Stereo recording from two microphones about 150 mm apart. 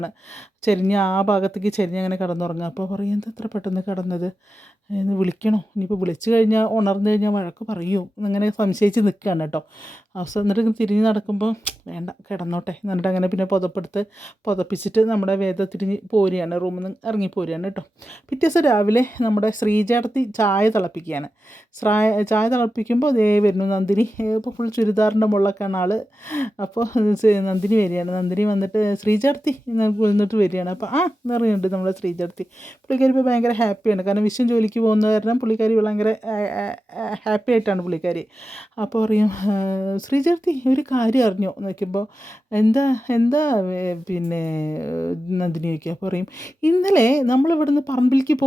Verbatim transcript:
ചെരിഞ്ഞ് ആ ഭാഗത്തേക്ക് ചെരിഞ്ഞ് അങ്ങനെ കിടന്നുറങ്ങുക. അപ്പോൾ പറയും എന്താ എത്ര പെട്ടെന്ന് കിടന്നത്, എന്ന് വിളിക്കണോ, ഇനിയിപ്പോൾ വിളിച്ചു കഴിഞ്ഞാൽ ഉണർന്നു കഴിഞ്ഞാൽ വഴക്ക് പറയൂ എന്നിങ്ങനെ സംശയിച്ച് നിൽക്കുകയാണ് കേട്ടോ. അവസ്ഥ എന്നിട്ട് തിരിഞ്ഞ് നടക്കുമ്പോൾ വേണ്ട കിടന്നോട്ടെ എന്നിട്ട് അങ്ങനെ പിന്നെ പുതപ്പെടുത്ത് പുതപ്പിച്ചിട്ട് നമ്മുടെ വേദ തിരിഞ്ഞ് പോരുകയാണ്, റൂമിൽ നിന്ന് ഇറങ്ങി പോരുകയാണ് കേട്ടോ. പിറ്റേ ദിവസം രാവിലെ നമ്മുടെ ശ്രീജേടത്തി ചായ തിളപ്പിക്കുകയാണ്. ചായ തിളപ്പിക്കുമ്പോൾ അതേ വരുന്നു നന്ദിനി. ഇപ്പോൾ ഫുൾ ചുരിദാറിൻ്റെ മുകളിലൊക്കെയാണ് ആൾ. അപ്പോൾ നന്ദിനി വരികയാണ്. നന്ദിനി വന്നിട്ട് ശ്രീജേടത്തി എന്നിട്ട് വരികയാണ്. അപ്പോൾ ആ എന്ന് പറയുന്നുണ്ട് നമ്മുടെ ശ്രീജേടത്തി. പുള്ളിക്കാരി ഇപ്പോൾ ഭയങ്കര ഹാപ്പിയാണ്, കാരണം വിശ്വം ജോലിക്ക് പോകുന്ന കാരണം പുള്ളിക്കാരി ഭയങ്കര ഹാപ്പി ആയിട്ടാണ് പുള്ളിക്കാരി. അപ്പോൾ പറയും ശ്രീജേടത്തി ഒരു കാര്യം അറിഞ്ഞോ എന്ന് നോക്കുമ്പോൾ എന്താ എന്താ പിന്നെ നന്ദിനി ചോദിക്കുക. അപ്പോൾ പറയും ഇന്നലെ നമ്മളിവിടുന്ന് പറമ്പിലേക്ക്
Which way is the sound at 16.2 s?
5° left (ahead or behind).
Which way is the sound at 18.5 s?
20° left (ahead or behind).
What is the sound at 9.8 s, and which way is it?
Speech, 55° left (ahead or behind).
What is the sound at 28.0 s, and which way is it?
Speech, 30° left (ahead or behind).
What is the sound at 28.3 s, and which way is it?
Speech, 20° left (ahead or behind).